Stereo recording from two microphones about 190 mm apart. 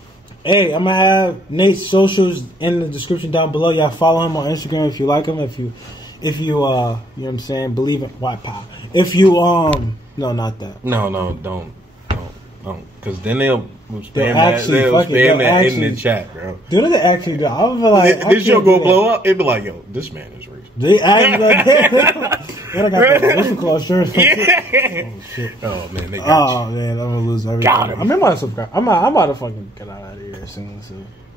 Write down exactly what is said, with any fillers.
Hey, I'm going to have Nate's socials in the description down below. Y'all follow him on Instagram if you like him. If you, if you, uh, you know what I'm saying, believe in white power. If you, um, no, not that. No, no, don't, don't, don't. Because then they'll spam they'll that, actually, they'll spam it, that actually, in the chat, bro. Do they actually do? I feel like this, this show go blow up. It'd be like, yo, this man is racist. They actually, I got that whistle shirt. Oh shit! Oh man, they got oh, you. Oh man, I'm gonna lose everything. Got him. I'm in my subscribe. I'm out. I'm about to fucking get out of here soon. So.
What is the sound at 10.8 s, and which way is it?
Speech, 10° right (ahead or behind).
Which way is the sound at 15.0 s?
10° right (ahead or behind).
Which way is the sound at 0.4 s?
25° left (ahead or behind).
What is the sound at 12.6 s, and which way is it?
Speech, 10° right (ahead or behind).